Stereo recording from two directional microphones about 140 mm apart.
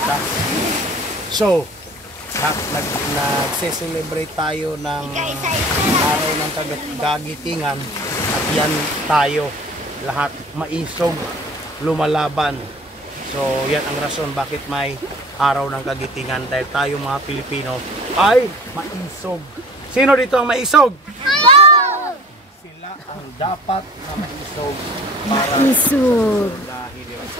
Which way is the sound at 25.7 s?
10° left (ahead or behind).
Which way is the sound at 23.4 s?
40° left (ahead or behind).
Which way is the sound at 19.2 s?
10° right (ahead or behind).